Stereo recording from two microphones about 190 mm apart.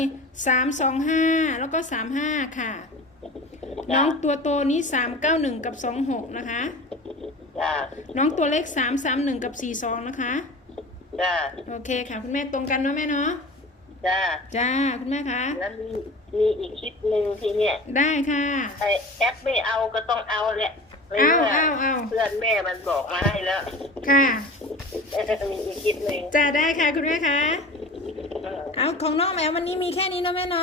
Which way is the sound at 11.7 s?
40° left (ahead or behind).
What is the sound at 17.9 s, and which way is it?
A woman's voice, 40° left (ahead or behind).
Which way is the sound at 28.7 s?
35° left (ahead or behind).